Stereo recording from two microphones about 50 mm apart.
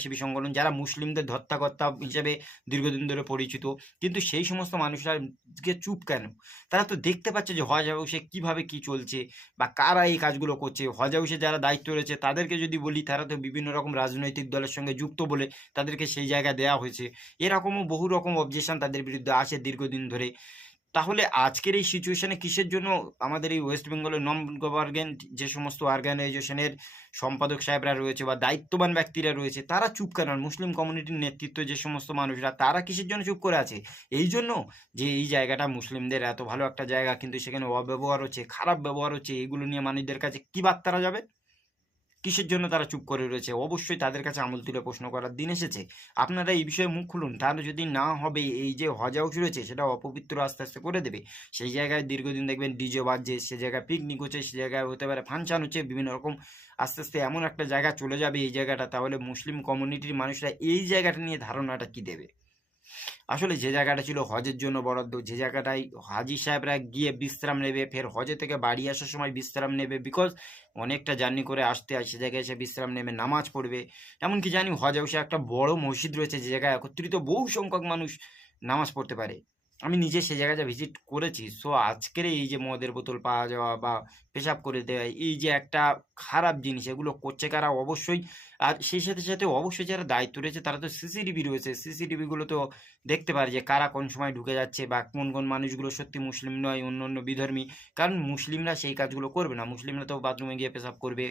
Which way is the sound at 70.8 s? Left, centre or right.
Left.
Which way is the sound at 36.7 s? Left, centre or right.
Left.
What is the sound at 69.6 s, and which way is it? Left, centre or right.
Speech, left.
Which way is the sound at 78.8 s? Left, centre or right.
Left.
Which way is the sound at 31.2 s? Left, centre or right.
Left.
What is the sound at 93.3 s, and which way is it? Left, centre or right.
Speech, centre.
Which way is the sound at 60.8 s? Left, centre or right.
Left.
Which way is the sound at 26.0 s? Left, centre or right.
Left.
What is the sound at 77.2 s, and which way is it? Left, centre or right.
Speech, left.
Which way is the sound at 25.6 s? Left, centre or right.
Left.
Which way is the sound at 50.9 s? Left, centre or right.
Left.